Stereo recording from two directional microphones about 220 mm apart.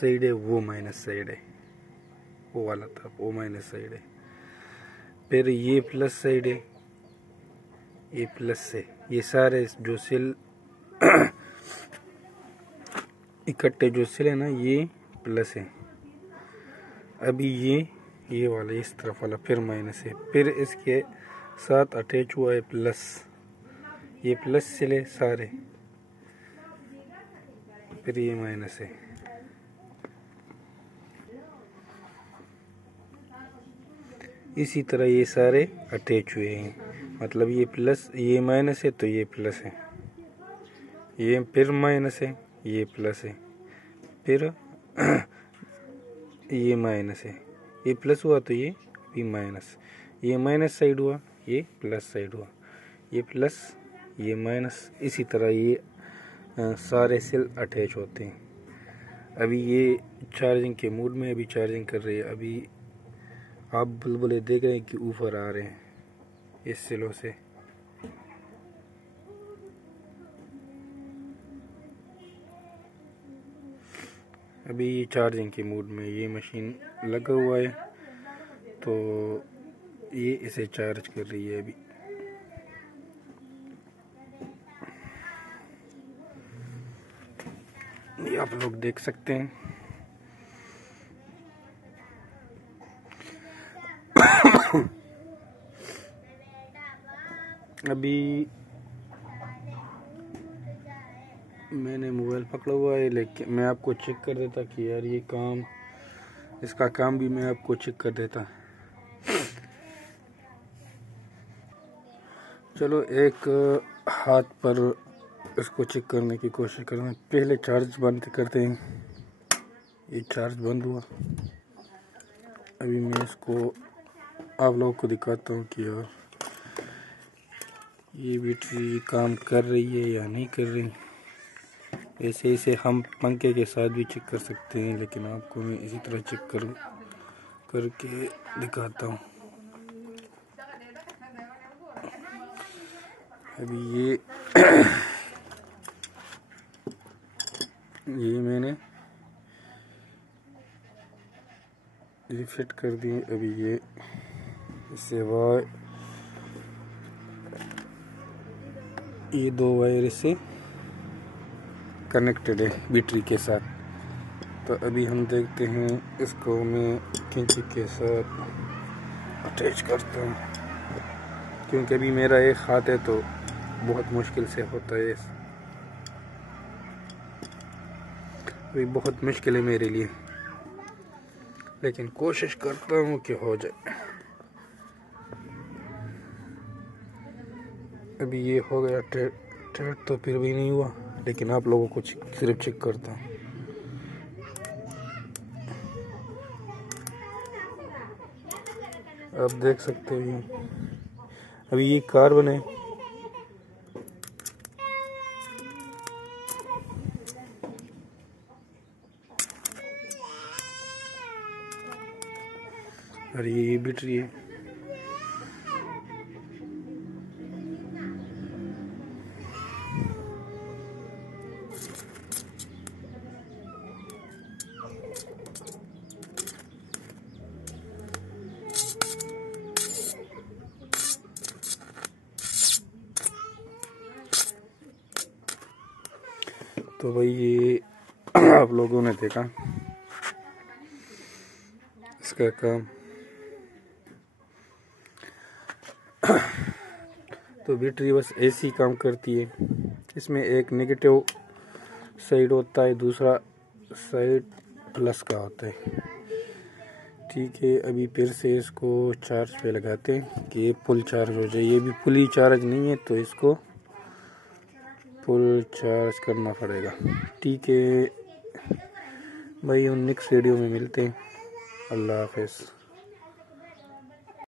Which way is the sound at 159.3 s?
25° left (ahead or behind).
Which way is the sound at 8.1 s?
5° right (ahead or behind).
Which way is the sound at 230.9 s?
Centre (ahead or behind).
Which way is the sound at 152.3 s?
15° left (ahead or behind).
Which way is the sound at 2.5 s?
5° right (ahead or behind).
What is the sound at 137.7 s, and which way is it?
Speech, 30° left (ahead or behind).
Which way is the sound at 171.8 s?
15° left (ahead or behind).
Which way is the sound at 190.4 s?
15° left (ahead or behind).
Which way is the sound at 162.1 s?
15° left (ahead or behind).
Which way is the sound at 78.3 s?
10° right (ahead or behind).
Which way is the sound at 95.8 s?
5° right (ahead or behind).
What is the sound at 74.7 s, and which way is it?
Speech, 5° right (ahead or behind).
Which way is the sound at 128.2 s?
30° left (ahead or behind).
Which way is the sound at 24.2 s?
5° right (ahead or behind).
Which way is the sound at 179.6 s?
50° left (ahead or behind).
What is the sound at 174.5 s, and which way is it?
Speech, 10° left (ahead or behind).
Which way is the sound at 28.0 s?
5° right (ahead or behind).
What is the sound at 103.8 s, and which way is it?
Speech, 20° right (ahead or behind).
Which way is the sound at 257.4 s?
15° left (ahead or behind).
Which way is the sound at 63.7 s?
15° right (ahead or behind).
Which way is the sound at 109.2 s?
Centre (ahead or behind).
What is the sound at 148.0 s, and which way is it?
Speech, 15° left (ahead or behind).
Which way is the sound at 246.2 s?
5° left (ahead or behind).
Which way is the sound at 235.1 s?
Centre (ahead or behind).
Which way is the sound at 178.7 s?
5° left (ahead or behind).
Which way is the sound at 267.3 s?
15° left (ahead or behind).